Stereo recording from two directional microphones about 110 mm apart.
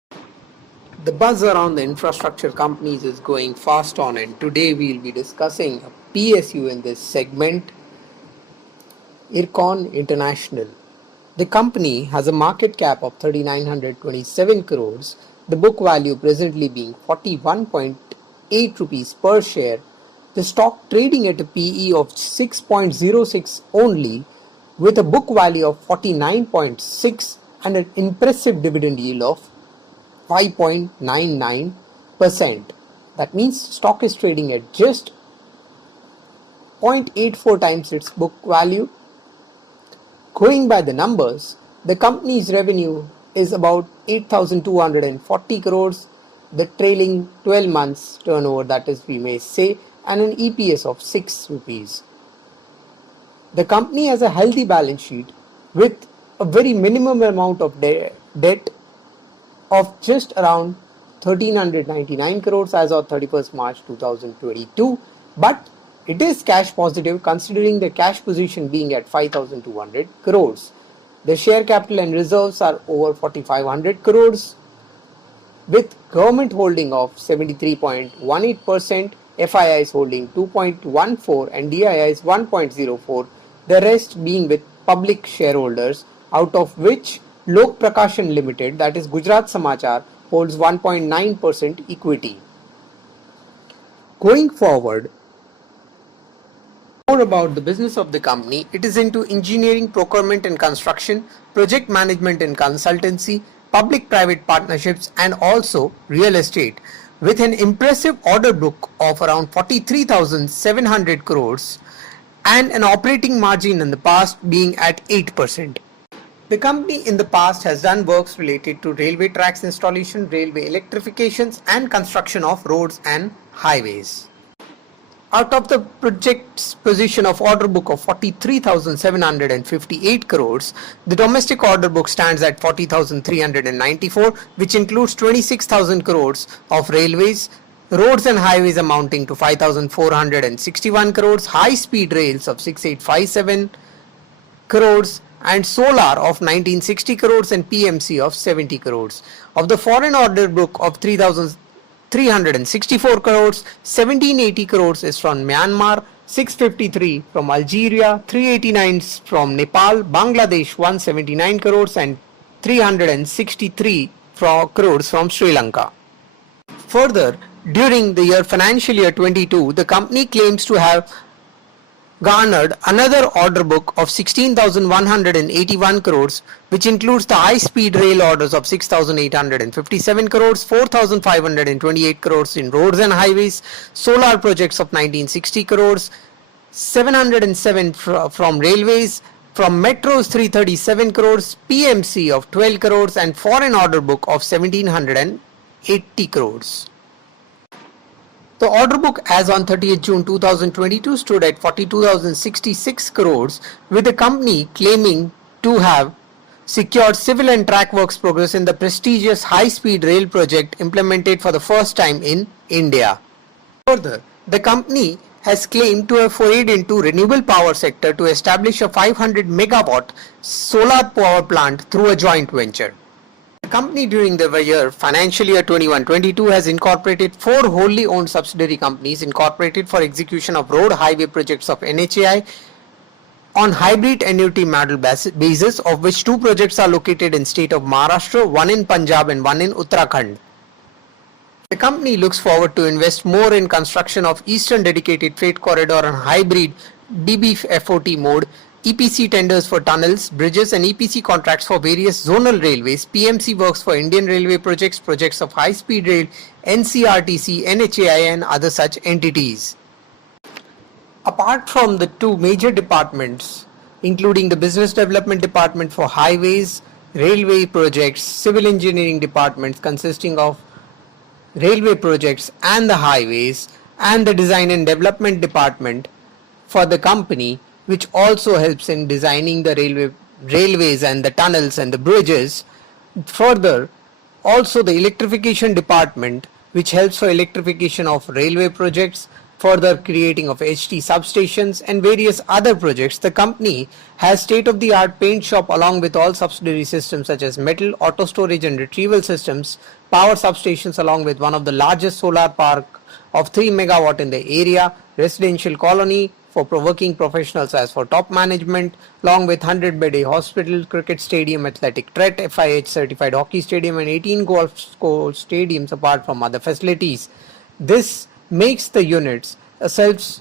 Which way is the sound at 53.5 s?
35° right (ahead or behind).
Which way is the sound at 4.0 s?
35° right (ahead or behind).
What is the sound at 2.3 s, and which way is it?
Speech, 65° right (ahead or behind).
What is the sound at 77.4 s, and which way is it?
Speech, 45° right (ahead or behind).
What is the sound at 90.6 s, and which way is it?
Speech, 30° right (ahead or behind).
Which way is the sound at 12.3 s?
35° right (ahead or behind).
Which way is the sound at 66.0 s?
45° right (ahead or behind).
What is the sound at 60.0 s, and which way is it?
Speech, 45° right (ahead or behind).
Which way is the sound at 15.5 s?
25° right (ahead or behind).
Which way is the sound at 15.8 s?
35° right (ahead or behind).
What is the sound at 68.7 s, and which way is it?
Speech, 40° right (ahead or behind).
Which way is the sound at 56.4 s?
40° right (ahead or behind).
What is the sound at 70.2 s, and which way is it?
Speech, 35° right (ahead or behind).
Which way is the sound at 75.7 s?
45° right (ahead or behind).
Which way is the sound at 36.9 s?
35° right (ahead or behind).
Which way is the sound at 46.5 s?
40° right (ahead or behind).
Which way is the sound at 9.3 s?
35° right (ahead or behind).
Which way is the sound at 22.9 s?
40° right (ahead or behind).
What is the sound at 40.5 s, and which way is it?
Speech, 35° right (ahead or behind).